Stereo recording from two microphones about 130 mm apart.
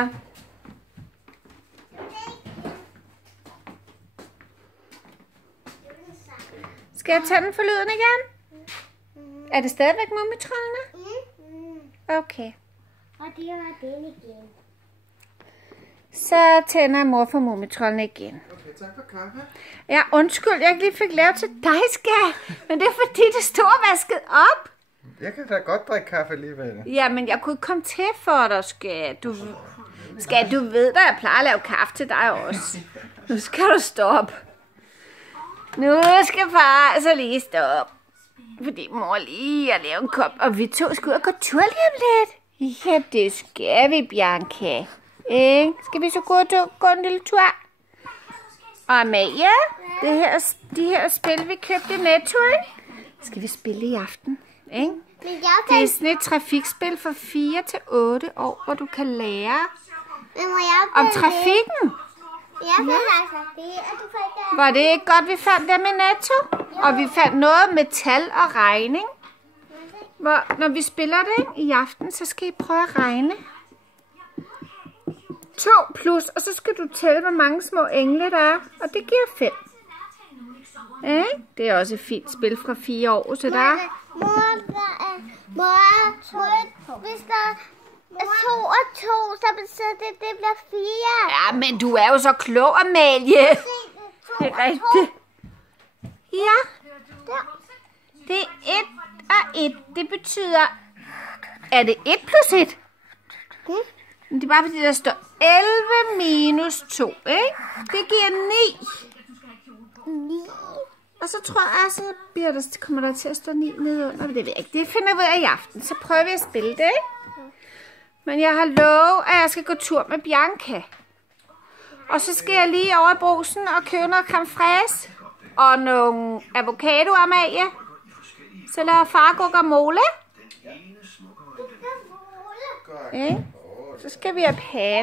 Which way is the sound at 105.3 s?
15° left (ahead or behind).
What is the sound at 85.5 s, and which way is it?
Child singing, 65° right (ahead or behind).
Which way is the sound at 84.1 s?
60° right (ahead or behind).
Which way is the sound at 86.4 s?
55° right (ahead or behind).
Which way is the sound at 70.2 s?
5° left (ahead or behind).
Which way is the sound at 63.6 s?
70° right (ahead or behind).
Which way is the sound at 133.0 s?
10° left (ahead or behind).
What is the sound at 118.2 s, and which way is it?
A woman's voice, 5° left (ahead or behind).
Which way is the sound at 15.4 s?
20° right (ahead or behind).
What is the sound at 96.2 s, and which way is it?
A child's voice, centre (ahead or behind).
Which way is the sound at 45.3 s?
Centre (ahead or behind).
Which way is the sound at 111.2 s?
20° left (ahead or behind).